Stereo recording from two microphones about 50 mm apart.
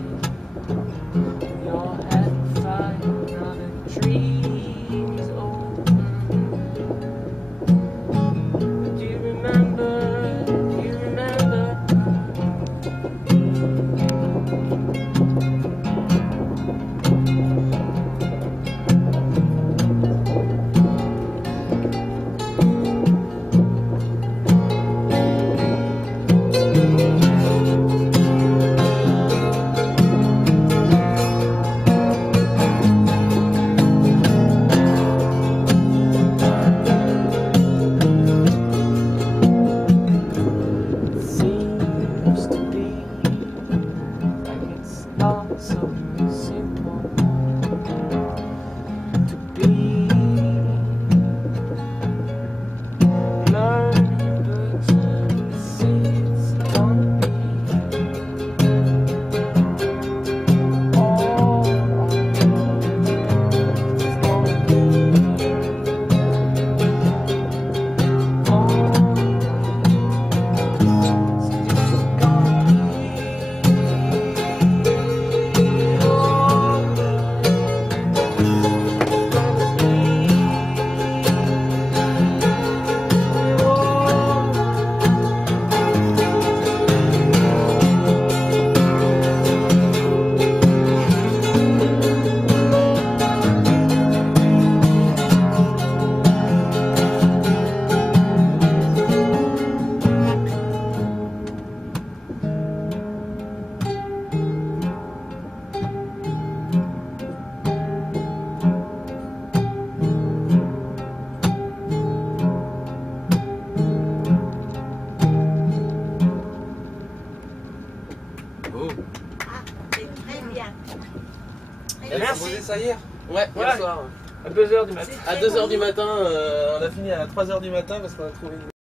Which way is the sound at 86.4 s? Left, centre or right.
Centre.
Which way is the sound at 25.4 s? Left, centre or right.
Centre.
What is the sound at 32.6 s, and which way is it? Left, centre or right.
Music, centre.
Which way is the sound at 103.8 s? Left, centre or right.
Centre.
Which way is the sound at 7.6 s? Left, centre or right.
Centre.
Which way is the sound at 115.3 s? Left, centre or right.
Left.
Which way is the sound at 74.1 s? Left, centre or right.
Centre.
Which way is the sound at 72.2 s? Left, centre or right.
Centre.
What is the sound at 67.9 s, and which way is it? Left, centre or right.
Music, centre.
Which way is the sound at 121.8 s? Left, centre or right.
Centre.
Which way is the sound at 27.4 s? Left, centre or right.
Left.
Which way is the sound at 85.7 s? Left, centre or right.
Centre.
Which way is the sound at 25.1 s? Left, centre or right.
Centre.